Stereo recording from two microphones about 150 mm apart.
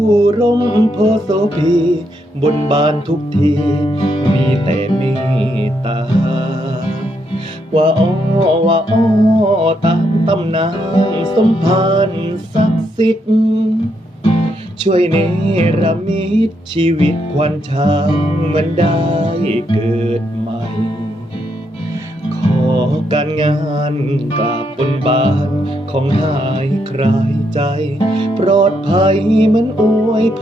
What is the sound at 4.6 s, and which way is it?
Music, 40° right (ahead or behind).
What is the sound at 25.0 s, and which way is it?
Music, 40° right (ahead or behind).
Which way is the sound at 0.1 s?
25° right (ahead or behind).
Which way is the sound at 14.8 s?
40° right (ahead or behind).